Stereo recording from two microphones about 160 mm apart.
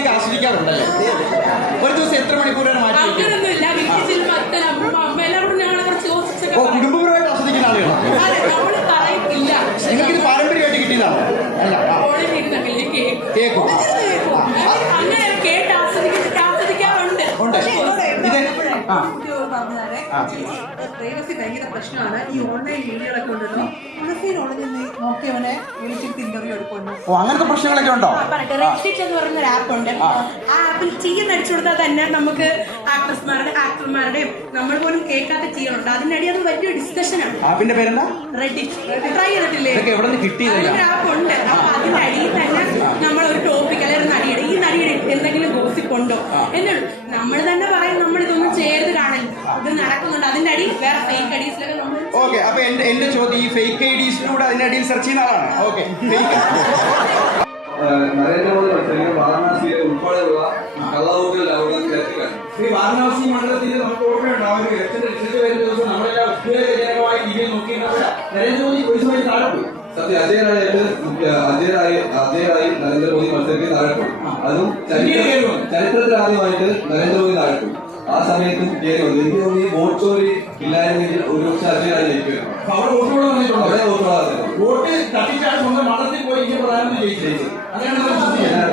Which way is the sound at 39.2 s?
60° left (ahead or behind).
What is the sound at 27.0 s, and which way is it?
A man's voice, 25° right (ahead or behind).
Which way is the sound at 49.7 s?
60° left (ahead or behind).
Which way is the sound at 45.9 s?
60° left (ahead or behind).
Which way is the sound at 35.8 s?
60° left (ahead or behind).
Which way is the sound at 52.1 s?
60° left (ahead or behind).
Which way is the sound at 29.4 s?
25° left (ahead or behind).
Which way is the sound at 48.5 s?
60° left (ahead or behind).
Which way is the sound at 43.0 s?
65° left (ahead or behind).